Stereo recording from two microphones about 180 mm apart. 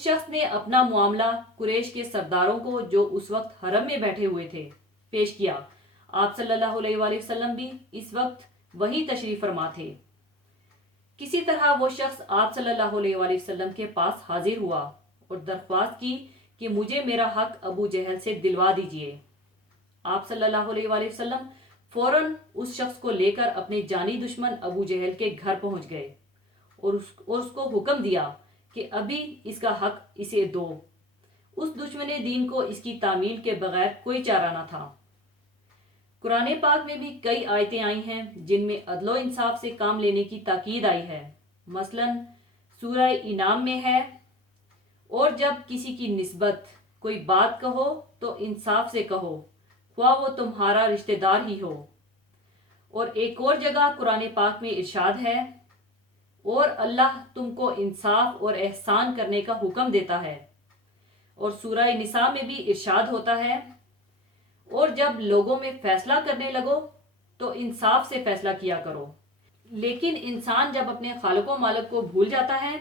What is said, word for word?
शख्स ने अपना मामला कुरैश के सरदारों को जो उस वक्त हरम में बैठे हुए थे पेश किया। आप सल्लल्लाहु अलैहि वसल्लम भी इस वक्त वही तशरीफ फरमा थे। किसी तरह वो शख्स आप सल्लल्लाहु अलैहि वसल्लम के पास हाजिर हुआ और दरख्वास्त की कि मुझे मेरा हक अबू जहल से दिलवा दीजिए। आप सल्लल्लाहु अलैहि वसल्लम फौरन उस शख्स को लेकर अपने जानी दुश्मन अबू जहल के घर पहुंच गए और, उस, और उसको हुक्म दिया कि अभी इसका हक इसे दो। उस दुश्मन दीन को इसकी तामील के बगैर कोई चारा न था। कुरान पाक में भी कई आयतें आई हैं जिनमें अदलो इंसाफ से काम लेने की ताकीद आई है। मसलन सूरह इनाम में है, और जब किसी की निस्बत कोई बात कहो तो इंसाफ से कहो, ख्वाह वो तुम्हारा रिश्तेदार ही हो। और एक और जगह कुरान पाक में इरशाद है, और अल्लाह तुमको इंसाफ और एहसान करने का हुक्म देता है। और सूरह निसा में भी इरशाद होता है, और जब लोगों में फैसला करने लगो तो इंसाफ से फैसला किया करो। लेकिन इंसान जब अपने खालिक व मालिक को भूल जाता है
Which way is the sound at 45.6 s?
30° right (ahead or behind).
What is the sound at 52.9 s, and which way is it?
Speech, 30° right (ahead or behind).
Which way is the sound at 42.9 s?
30° right (ahead or behind).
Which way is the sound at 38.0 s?
30° right (ahead or behind).